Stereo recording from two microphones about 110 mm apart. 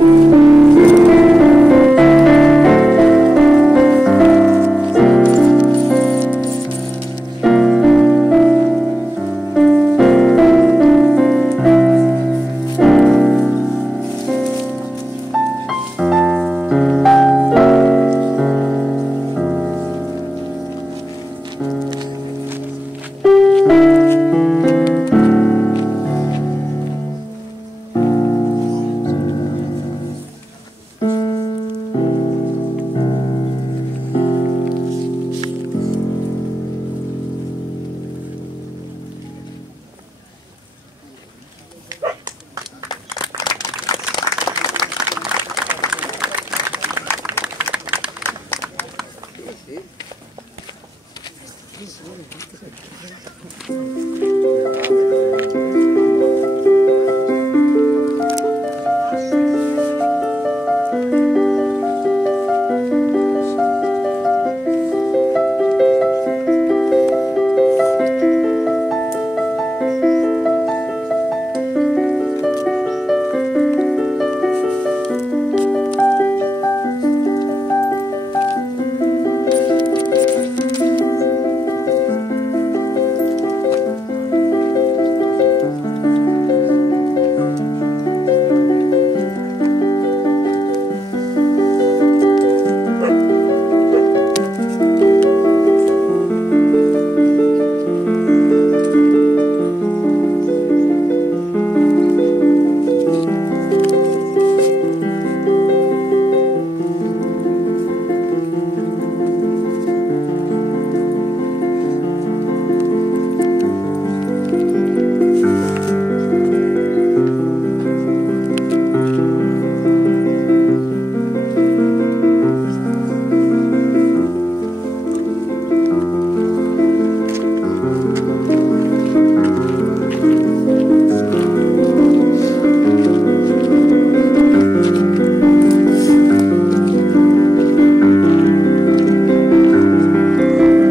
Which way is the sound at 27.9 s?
30° left (ahead or behind).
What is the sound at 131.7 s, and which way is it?
Music, 30° left (ahead or behind).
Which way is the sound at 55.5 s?
25° left (ahead or behind).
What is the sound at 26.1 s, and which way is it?
Music, 30° left (ahead or behind).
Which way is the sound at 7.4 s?
Centre (ahead or behind).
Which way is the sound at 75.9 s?
15° left (ahead or behind).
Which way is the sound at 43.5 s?
45° left (ahead or behind).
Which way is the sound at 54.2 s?
20° right (ahead or behind).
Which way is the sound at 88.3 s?
40° left (ahead or behind).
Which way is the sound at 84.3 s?
35° left (ahead or behind).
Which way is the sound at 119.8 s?
25° left (ahead or behind).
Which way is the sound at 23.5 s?
Centre (ahead or behind).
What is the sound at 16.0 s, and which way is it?
Piano, centre (ahead or behind).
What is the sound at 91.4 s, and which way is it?
Music, 35° left (ahead or behind).